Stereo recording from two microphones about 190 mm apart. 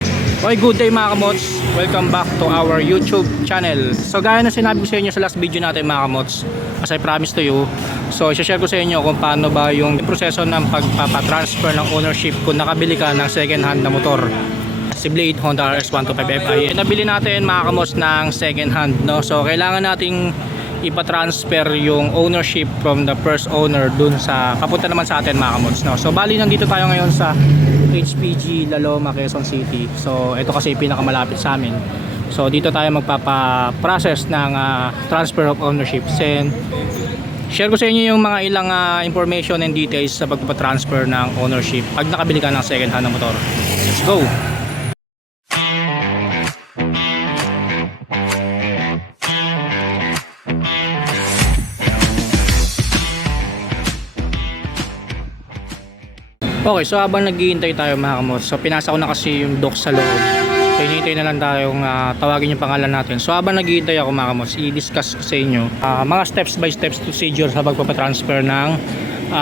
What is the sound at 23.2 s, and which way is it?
Speech, 10° right (ahead or behind).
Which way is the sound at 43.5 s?
50° right (ahead or behind).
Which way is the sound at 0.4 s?
Centre (ahead or behind).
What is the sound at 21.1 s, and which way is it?
Speech, 5° right (ahead or behind).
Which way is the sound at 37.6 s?
5° right (ahead or behind).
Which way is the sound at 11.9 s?
10° right (ahead or behind).